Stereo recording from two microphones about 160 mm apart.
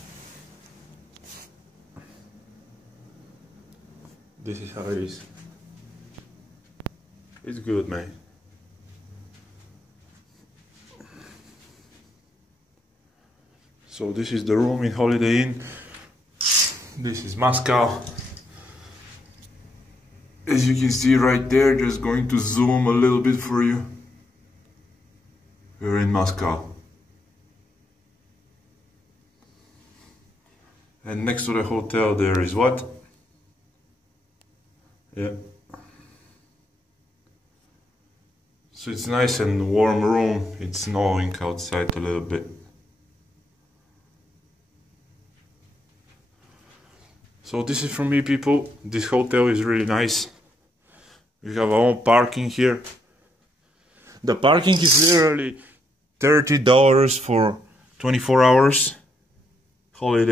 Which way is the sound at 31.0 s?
5° left (ahead or behind).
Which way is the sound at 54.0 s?
20° right (ahead or behind).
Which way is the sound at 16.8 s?
20° right (ahead or behind).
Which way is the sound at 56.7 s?
40° right (ahead or behind).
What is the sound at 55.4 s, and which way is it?
Speech, 10° right (ahead or behind).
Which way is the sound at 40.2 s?
Centre (ahead or behind).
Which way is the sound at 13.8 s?
5° right (ahead or behind).